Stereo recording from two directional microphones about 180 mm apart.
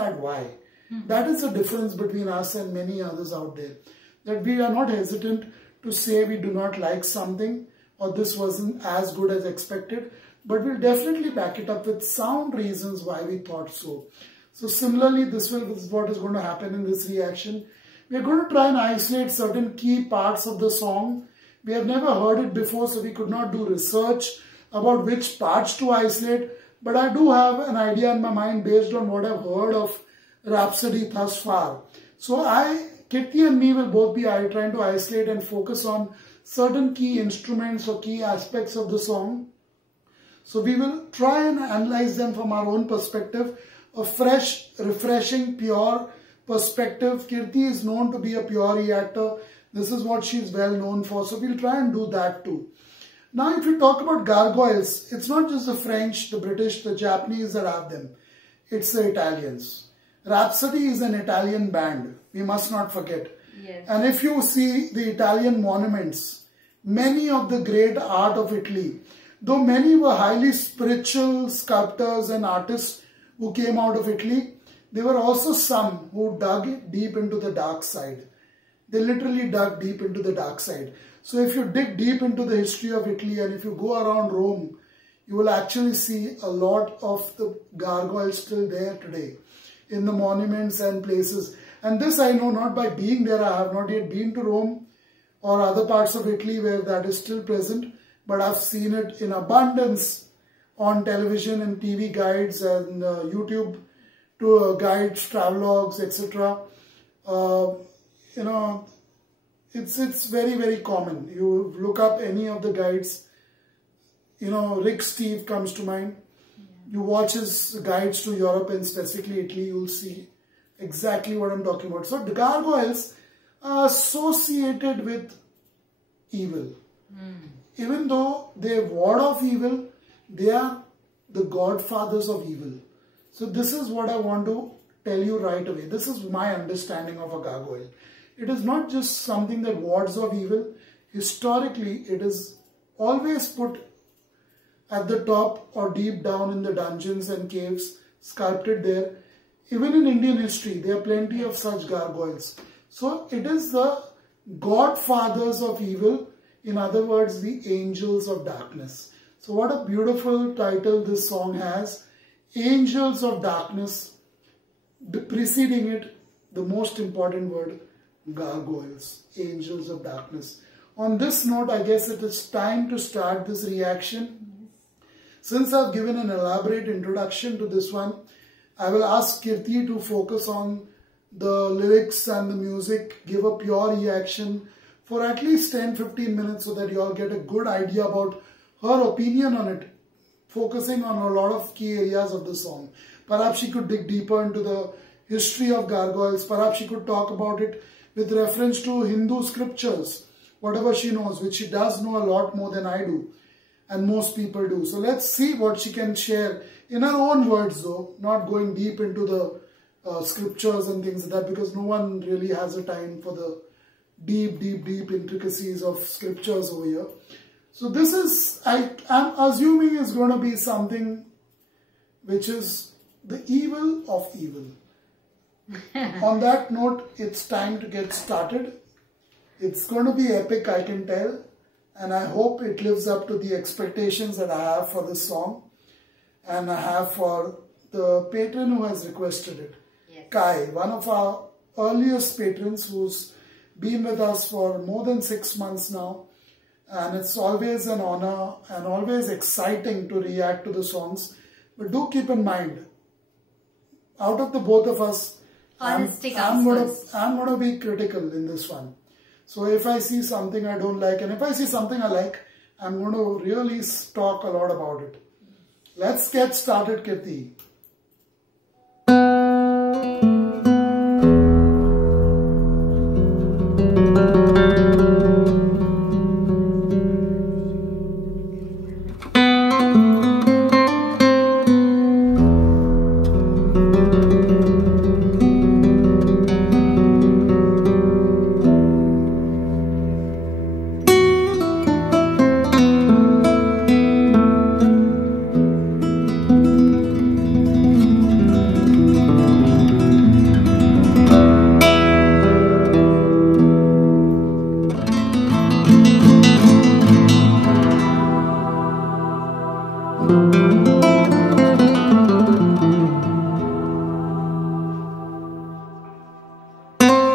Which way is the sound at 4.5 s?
10° right (ahead or behind).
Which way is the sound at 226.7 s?
15° right (ahead or behind).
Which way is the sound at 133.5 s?
15° right (ahead or behind).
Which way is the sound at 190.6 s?
15° right (ahead or behind).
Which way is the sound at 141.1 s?
15° right (ahead or behind).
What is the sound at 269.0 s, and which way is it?
Music, centre (ahead or behind).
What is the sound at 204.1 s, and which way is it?
A woman's voice, 15° right (ahead or behind).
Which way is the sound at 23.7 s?
15° right (ahead or behind).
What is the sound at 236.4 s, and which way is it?
Speech, 15° right (ahead or behind).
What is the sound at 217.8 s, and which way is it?
A woman's voice, 15° right (ahead or behind).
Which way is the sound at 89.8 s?
15° right (ahead or behind).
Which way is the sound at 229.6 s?
15° right (ahead or behind).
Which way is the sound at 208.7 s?
15° right (ahead or behind).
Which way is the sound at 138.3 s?
15° right (ahead or behind).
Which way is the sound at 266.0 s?
15° right (ahead or behind).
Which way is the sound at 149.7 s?
15° right (ahead or behind).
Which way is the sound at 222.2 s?
15° right (ahead or behind).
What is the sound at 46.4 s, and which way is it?
A man's voice, 10° right (ahead or behind).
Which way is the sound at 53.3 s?
15° right (ahead or behind).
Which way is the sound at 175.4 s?
15° right (ahead or behind).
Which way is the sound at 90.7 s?
15° right (ahead or behind).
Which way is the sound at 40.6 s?
10° right (ahead or behind).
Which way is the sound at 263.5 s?
15° right (ahead or behind).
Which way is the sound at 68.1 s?
15° right (ahead or behind).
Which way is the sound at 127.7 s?
15° right (ahead or behind).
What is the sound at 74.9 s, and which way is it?
Speech, 15° right (ahead or behind).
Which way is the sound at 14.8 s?
15° right (ahead or behind).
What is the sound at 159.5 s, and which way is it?
Speech, 15° right (ahead or behind).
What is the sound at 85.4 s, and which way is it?
Speech, 10° right (ahead or behind).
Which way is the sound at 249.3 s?
15° right (ahead or behind).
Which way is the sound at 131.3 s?
15° right (ahead or behind).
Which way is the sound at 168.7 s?
15° right (ahead or behind).